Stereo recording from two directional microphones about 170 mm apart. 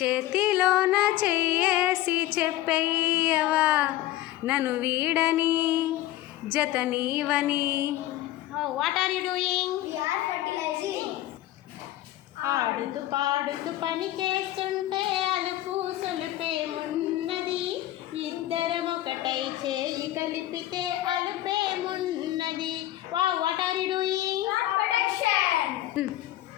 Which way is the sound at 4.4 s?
10° right (ahead or behind).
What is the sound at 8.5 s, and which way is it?
A woman's voice, centre (ahead or behind).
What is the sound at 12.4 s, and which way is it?
A woman's voice, 20° right (ahead or behind).